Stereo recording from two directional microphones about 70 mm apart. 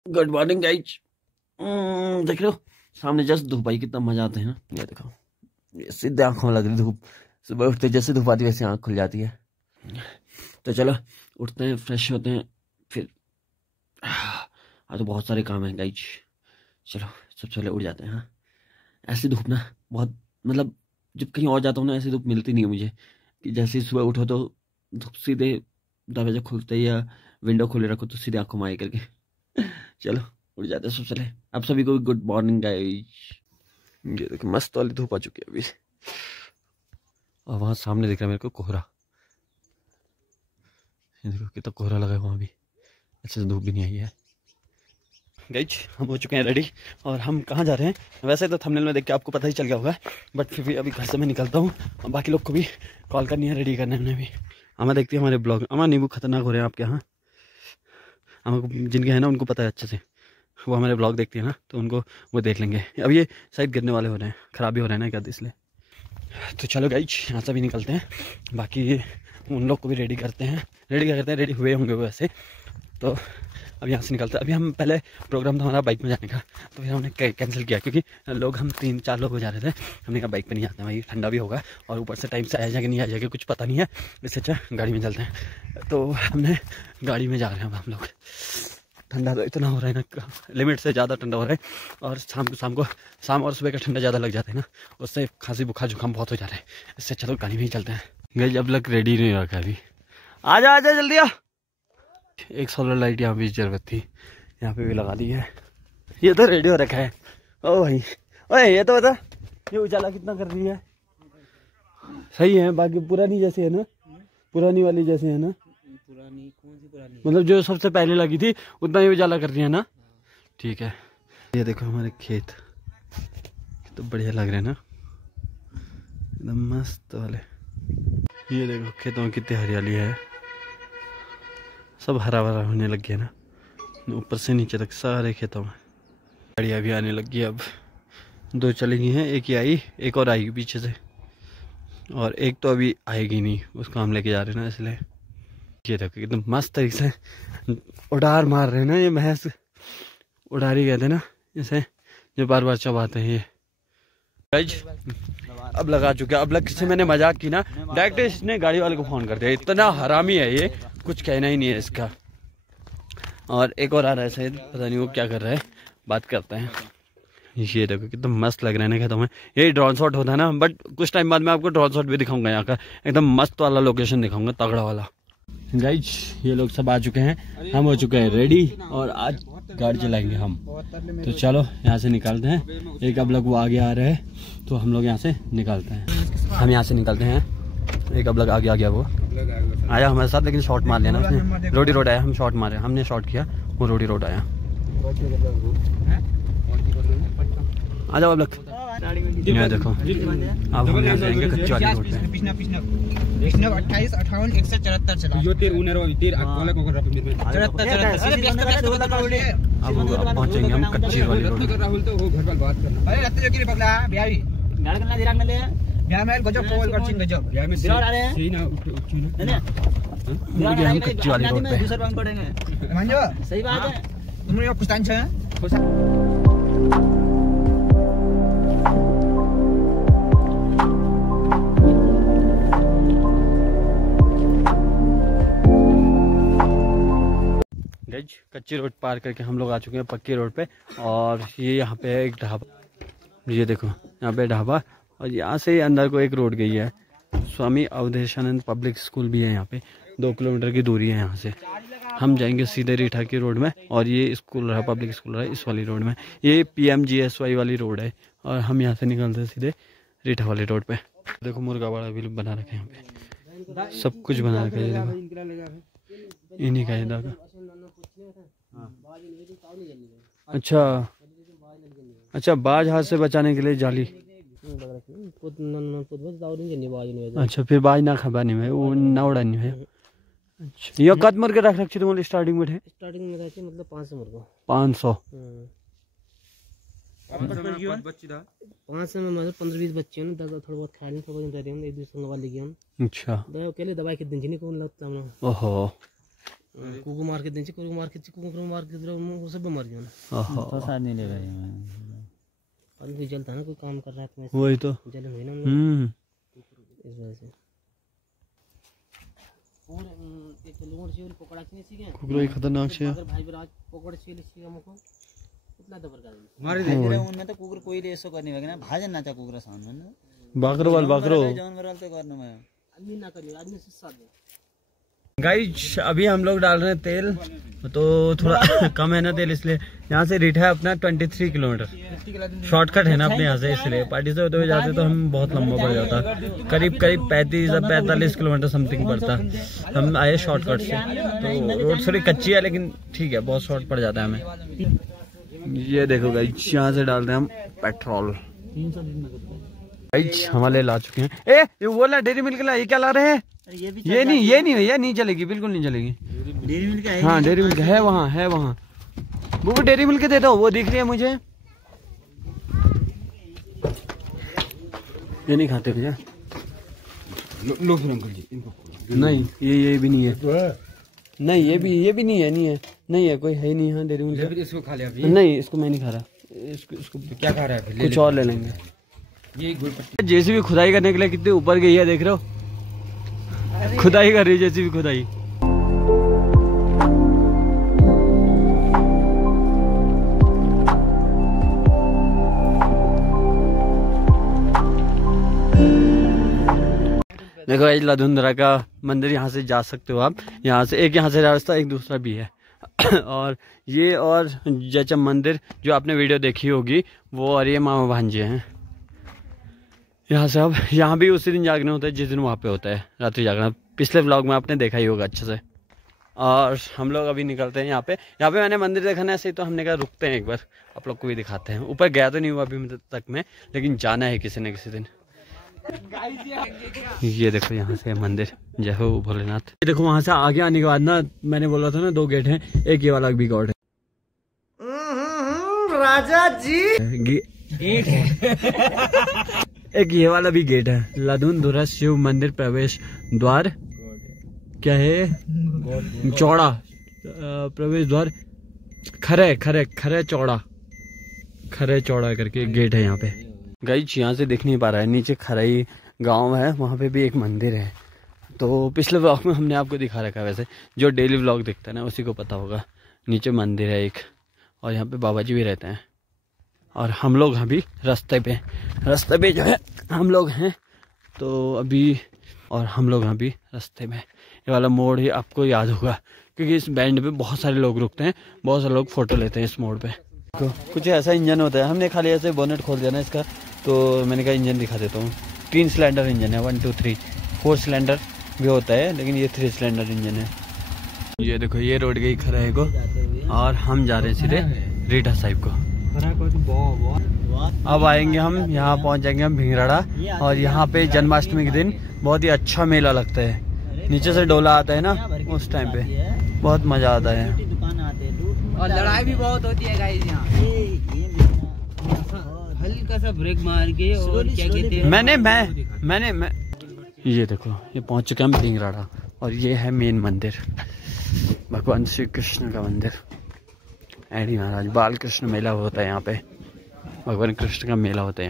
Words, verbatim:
Good morning guys. देख लो सामने just धूप आई, कितना मजा आता है ना। ये देखो, ये सीधे आंखों में लग रही धूप। सुबह उठते जैसे धूप आती वैसे आंख खुल जाती है। तो चलो उठते हैं, फ्रेश होते हैं, फिर आज तो बहुत सारे काम हैं गाइज। चलो सबसे पहले उठ जाते हैं। हाँ, ऐसी धूप ना बहुत, मतलब जब कहीं और जाता हूँ ना ऐसी धूप मिलती नहीं है मुझे। कि जैसे ही सुबह उठो तो धूप सीधे दरवाजा खुलते या विंडो खोले रखो तो सीधे आंखों में आए करके। चलो उठ जाते हैं सबसे पहले। आप सभी को गुड मॉर्निंग गाइज। ये देखो मस्त वाली धूप आ चुकी है अभी, और वहाँ सामने दिख रहा है मेरे को कोहरा। ये देखो कितना कोहरा लगा है वहाँ भी, अच्छे से धूप भी नहीं आई है। गाइज हम हो चुके हैं रेडी, और हम कहाँ जा रहे हैं वैसे तो थंबनेल में देख के आपको पता ही चल गया होगा, बट फिर भी अभी घर से मैं निकलता हूँ और बाकी लोग को भी कॉल करनी है, रेडी करना है उन्हें भी। हमें देखती है हमारे ब्लॉग। हमारे नींबू खतरनाक हो रहे हैं आपके यहाँ, हमें जिनके हैं ना उनको पता है अच्छे से, वो हमारे ब्लॉग देखती है ना तो उनको वो देख लेंगे। अब ये साइड गिरने वाले हो रहे हैं, ख़राब भी हो रहे हैं ना क्या, इसलिए। तो चलो गाइज यहाँ से भी निकलते हैं, बाकी उन लोग को भी रेडी करते हैं। रेडी क्या करते हैं, रेडी हुए होंगे वो वैसे। तो अब यहाँ से निकलते हैं। अभी हम पहले प्रोग्राम था हमारा बाइक में जाने का, तो फिर हमने कैंसिल किया क्योंकि लोग हम तीन चार लोग हो जा रहे थे। हमने कहा बाइक पे नहीं जाते भाई, ठंडा भी होगा और ऊपर से टाइम से आ जाएगा नहीं आ जाएगा कुछ पता नहीं है, इससे अच्छा गाड़ी में चलते हैं। तो हमने गाड़ी में जा रहे हैं अब हम लोग। ठंडा तो इतना हो रहा है ना, लिमिट से ज़्यादा ठंडा हो रहा है, और शाम को शाम को शाम और सुबह का ठंडा ज़्यादा लग जाता है ना, उससे खांसी बुखार जुकाम बहुत हो जा रहा है। इससे अच्छा तो गाड़ी में ही चलते हैं। गई अब लग रेडी नहीं रखा अभी, आ जा आ जा जल्दी आ। एक सोलर लाइट यहाँ भी जरूरत थी, यहाँ पे भी लगा दी है। ये तो रेडी हो रखा है। ओ भाई ओए ये तो बता, ये उजाला कितना कर रही है? सही है, बाकी पुरानी जैसी है ना, पुरानी वाली जैसे है ना। पुरानी कौन सी पुरानी? मतलब जो सबसे पहले लगी थी उतना ही उजाला कर रही है ना। ठीक है, ये देखो हमारे खेत तो बढ़िया लग रहे हैं ना, एकदम मस्त वाले। ये देखो खेतों में कितनी हरियाली है, सब हरा भरा होने लग गया ना, ऊपर से नीचे तक सारे खेतों में। गाड़ियाँ भी आने लगी, अब दो चली गई हैं, एक ही आई, एक और आएगी पीछे से, और एक तो अभी आएगी नहीं, उसको हम लेके जा रहे हैं ना इसलिए। ये देखो एकदम मस्त तरीके से उड़ार मार रहे हैं ना, ये भैंस उड़ारी कहते हैं ना, जैसे जो बार बार चबाते हैं ये। गाइज अब लगा चुके, अब लग से मैंने मजाक की ना, डायरेक्ट इसने गाड़ी वाले को फ़ोन कर दिया। इतना हरामी है ये, कुछ कहना ही नहीं है इसका। और एक और आ रहा है शायद, पता नहीं वो क्या कर रहा है, बात करते हैं। ये देखो कितना मस्त लग रहा है ना खेतों में। ये ड्रोन शॉट होता है ना, बट कुछ टाइम बाद मैं आपको ड्रोन शॉट भी दिखाऊंगा यहाँ का, एकदम मस्त वाला लोकेशन दिखाऊंगा, तगड़ा वाला। गाइज ये लोग सब आ चुके हैं, हम हो चुके हैं रेडी, और आज गाड़ी चलाएंगे हम। तो चलो यहाँ से निकलते हैं। एक अब लोग वो आगे आ रहे हैं, तो हम लोग यहाँ से निकलते हैं। हम यहाँ से निकलते हैं, एक अब लोग आगे आ गया, वो आया हमारे साथ, लेकिन शॉट मार लिया ना उसने। रोडी रोड आया, हम शॉट मारे, हमने शॉट किया, वो रोडी रोड आया। आ जाओ अब लोग, ये देखो अब हम यहाँ जाएंगे कच्ची वाली रोड पे। अट्ठाईस अट्ठावन इकसठ चौहत्तर चला, अब पहुँचेंगे हम कच्ची वाली रोड। हम कच्ची वाली रोड पे। सही बात है, तुम लोग कुछ गाइज कच्ची रोड पार करके हम लोग आ चुके हैं पक्की रोड पे, और ये यहाँ पे एक ढाबा। ये देखो यहाँ पे ढाबा, और यहाँ से अंदर को एक रोड गई है, स्वामी अवधेशानंद पब्लिक स्कूल भी है यहाँ पे, दो किलोमीटर की दूरी है यहाँ से। हम जाएंगे सीधे रीठा की रोड में, और ये स्कूल रहा पब्लिक स्कूल रहा इस वाली रोड में, ये P M G S Y वाली रोड है, और हम यहाँ से निकलते हैं सीधे रीठा वाली रोड पे। देखो मुर्गा वाड़ा भी बना रखे हैं यहाँ पे, सब कुछ बना रखा है, इन्हीं का है। अच्छा अच्छा, बाज हाथ से बचाने के लिए जाली। अच्छा, फिर बाज ना खबानी में वो ना उड़ानी है। अच्छा, ये कद मर के रख रखे तुम स्टार्टिंग में थे? स्टार्टिंग में रहते मतलब पाँच सौ मुर्गा। पाँच सौ पाँच सौ में मतलब पंद्रह बीस बच्चे हैं, थोड़ा बहुत खाने थोड़ा बहुत रह रहे हैं, एक दूसरे नवा लेके हम। अच्छा, अकेले दवाई के दिन को लगता है। ओहो, कुकु मार के दिन से कुकु मार के कुकु मार के वो सब मर गए। ओहो, तो साथ नहीं ले रहे हैं, और कोई जलता है ना, कोई काम कर रहा है वही तो जलन हुई ना। हम्म, इस वजह से और एक लोड से पकड़ा के सीखे कुकु खतरनाक है भाई, रात पकड़ से सीखे हमको इतना दबर कर मार दे रहे उनने तो कुकुर कोई रेसो करने वाला ना, भाजन ना चा कुकुर सामने ना, बाकरवाल बाकरो जानवर वाले तो करने में आदमी ना करिए, आदमी से साथ दे। गाइस, अभी हम लोग डाल रहे हैं तेल, तो थोड़ा कम है ना तेल, इसलिए यहाँ से रिठा है अपना तेईस किलोमीटर, शॉर्टकट है ना अपने यहाँ से, इसलिए पार्टी से होते हुए जाते तो हम बहुत लंबा पड़ जाता, करीब करीब पैंतीस या पैंतालीस किलोमीटर समथिंग पड़ता। हम आए शॉर्टकट से, तो रोड थोड़ी कच्ची है लेकिन ठीक है, बहुत शॉर्ट पड़ जाता है हमें। ये देखो गाइस, यहाँ से डाल रहे हैं हम पेट्रोल। गाइस, हमारे ला चुके हैं। ए, ये वो ला डेयरी मिल्क ला, ये क्या ला रहे हैं? ये, भी ये नहीं, ये नहीं, ये नहीं चलेगी, बिल्कुल नहीं चलेगी। डेयरी मिल्क है? हाँ, डेयरी मिल्क है, वहाँ है, वहाँ वो डेयरी मिल्क दे दो, वो दिख रही है मुझे। ये नहीं खाते भैया, लो फिर अंकल जी इनको। नहीं, ये ये भी नहीं है, नहीं ये भी ये भी नहीं है, नहीं है, नहीं है, कोई है नहीं। हाँ, डेयरी मिल्क इसको खा लिया? नहीं, इसको मैं नहीं खा रहा, इसको इसको क्या खा रहा है? कुछ और ले लेंगे। ये जेसीबी खुदाई करने के लिए कितने ऊपर गई है, देख रहे हो, खुदाई कर रही है जेसीबी, खुदाई। देखो इला धुंधरा का मंदिर, यहाँ से जा सकते हो आप, यहाँ से एक यहाँ से रास्ता, एक दूसरा भी है। और ये और जचम मंदिर जो आपने वीडियो देखी होगी वो, और ये मामा भांजे हैं। यहाँ से अब यहाँ भी उसी दिन जागरण होता है जिस दिन वहाँ पे होता है रात्रि जागरण, पिछले व्लॉग में आपने देखा ही होगा अच्छे से। और हम लोग अभी निकलते हैं यहाँ पे, यहाँ पे मैंने मंदिर देखा ना ऐसे ही, तो हमने कहा रुकते हैं एक बार, आप लोग को भी दिखाते हैं। ऊपर गया तो नहीं हुआ अभी तक में, लेकिन जाना है किसी न किसी दिन। ये देखो यहाँ से मंदिर, जय हो भोलेनाथ। ये देखो वहाँ से आगे आने के बाद ना, मैंने बोला था ना दो गेट हैं, एक ये वाला भी गॉड है। राजा जी गेट है एक ये वाला भी गेट है, लाधुनधुरा शिव मंदिर प्रवेश द्वार, क्या है, चौड़ा प्रवेश द्वार, खरे खरे खरे चौड़ा, खरे चौड़ा करके गेट है यहाँ पे। गाइस, यहाँ से दिख नहीं पा रहा है, नीचे खराई गांव है, वहाँ पे भी एक मंदिर है। तो पिछले व्लॉग में हमने आपको दिखा रखा है, वैसे जो डेली व्लॉग दिखता है ना उसी को पता होगा। नीचे मंदिर है एक, और यहाँ पे बाबा जी भी रहते हैं। और हम लोग अभी रास्ते पे रास्ते पे जो है हम लोग हैं, तो अभी और हम लोग अभी रास्ते में, ये वाला मोड़ ही आपको याद होगा, क्योंकि इस बैंड पे बहुत सारे लोग रुकते हैं, बहुत सारे लोग फोटो लेते हैं इस मोड़ पे। तो कुछ ऐसा इंजन होता है, हमने खाली ऐसे बोनेट खोल दिया ना इसका, तो मैंने कहा इंजन दिखा देता हूँ। तीन सिलेंडर इंजन है, one two three, four cylinder भी होता है, लेकिन ये थ्री सिलेंडर इंजन है। ये देखो, ये रोड गई खराई को, और हम जा रहे हैं सीधे रीठा साहिब को। अब आएंगे हम, यहाँ पहुँच जाएंगे हम भिंगराड़ा, और यहाँ पे जन्माष्टमी के दिन बहुत ही अच्छा मेला लगता है। नीचे से डोला आता है ना, उस टाइम पे बहुत मजा आता है, और लड़ाई भी बहुत होती है गाइस यहाँ। हल्का सा ब्रेक मार के, और क्या कहते हैं, मैंने मैं मैंने मैं ये देखो, ये पहुँच चुके हम भिंगराड़ा, और ये है मेन मंदिर, भगवान श्री कृष्ण का मंदिर। एडी महाराज बाल कृष्ण मेला होता है यहाँ पे, भगवान कृष्ण का मेला होता है।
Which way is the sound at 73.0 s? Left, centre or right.
Left.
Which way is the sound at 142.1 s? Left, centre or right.
Centre.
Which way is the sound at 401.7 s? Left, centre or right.
Left.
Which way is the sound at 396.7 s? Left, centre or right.
Centre.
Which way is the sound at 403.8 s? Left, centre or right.
Left.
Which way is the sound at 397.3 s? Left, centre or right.
Centre.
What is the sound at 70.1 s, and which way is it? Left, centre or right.
Speech, centre.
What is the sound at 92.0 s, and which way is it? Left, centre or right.
Speech, left.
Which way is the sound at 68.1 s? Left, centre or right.
Left.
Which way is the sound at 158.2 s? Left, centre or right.
Centre.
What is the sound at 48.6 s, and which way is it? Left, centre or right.
Speech, centre.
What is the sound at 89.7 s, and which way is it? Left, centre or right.
Speech, centre.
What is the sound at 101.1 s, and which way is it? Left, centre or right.
Speech, centre.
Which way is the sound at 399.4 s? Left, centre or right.
Left.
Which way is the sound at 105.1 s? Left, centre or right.
Left.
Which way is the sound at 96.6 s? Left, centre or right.
Centre.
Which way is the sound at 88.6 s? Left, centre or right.
Left.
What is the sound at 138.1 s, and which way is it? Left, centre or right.
Speech, centre.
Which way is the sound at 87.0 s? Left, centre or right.
Centre.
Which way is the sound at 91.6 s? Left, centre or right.
Left.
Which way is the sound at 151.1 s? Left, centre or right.
Left.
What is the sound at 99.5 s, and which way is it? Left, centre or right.
A man's voice, centre.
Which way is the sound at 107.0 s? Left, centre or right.
Left.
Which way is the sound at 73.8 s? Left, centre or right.
Centre.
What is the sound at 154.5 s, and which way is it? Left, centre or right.
Speech, centre.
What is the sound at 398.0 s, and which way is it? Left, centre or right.
Speech, centre.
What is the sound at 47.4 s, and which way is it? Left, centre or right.
Speech, left.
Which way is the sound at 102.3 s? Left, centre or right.
Centre.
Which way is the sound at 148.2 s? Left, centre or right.
Left.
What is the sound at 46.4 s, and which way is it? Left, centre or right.
Speech, centre.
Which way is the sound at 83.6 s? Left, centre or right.
Left.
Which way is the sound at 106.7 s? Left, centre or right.
Left.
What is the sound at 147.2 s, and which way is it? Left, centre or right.
Speech, left.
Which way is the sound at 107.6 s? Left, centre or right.
Left.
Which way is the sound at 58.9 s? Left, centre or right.
Left.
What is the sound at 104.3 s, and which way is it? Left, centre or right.
Speech, left.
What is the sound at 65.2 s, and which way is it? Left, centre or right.
Speech, left.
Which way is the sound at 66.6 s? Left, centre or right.
Centre.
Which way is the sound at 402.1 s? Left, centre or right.
Centre.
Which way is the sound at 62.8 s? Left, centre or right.
Centre.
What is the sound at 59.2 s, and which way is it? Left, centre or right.
Speech, centre.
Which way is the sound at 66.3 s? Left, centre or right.
Centre.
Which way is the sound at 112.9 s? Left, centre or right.
Right.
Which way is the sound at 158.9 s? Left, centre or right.
Left.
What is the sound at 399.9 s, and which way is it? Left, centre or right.
Speech, left.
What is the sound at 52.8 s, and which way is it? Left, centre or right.
Speech, left.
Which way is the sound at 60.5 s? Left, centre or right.
Centre.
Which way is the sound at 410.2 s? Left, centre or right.
Centre.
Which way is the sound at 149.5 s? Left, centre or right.
Left.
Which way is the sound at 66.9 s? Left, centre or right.
Centre.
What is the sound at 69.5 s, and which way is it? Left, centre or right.
Speech, left.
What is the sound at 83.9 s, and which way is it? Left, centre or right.
Speech, left.